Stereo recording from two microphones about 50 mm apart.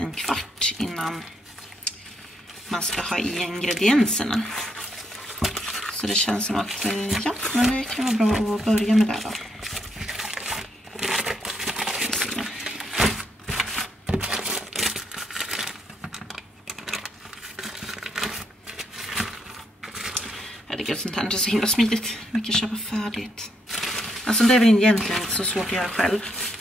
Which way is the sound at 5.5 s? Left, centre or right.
Centre.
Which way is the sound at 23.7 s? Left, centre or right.
Centre.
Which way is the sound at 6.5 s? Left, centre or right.
Centre.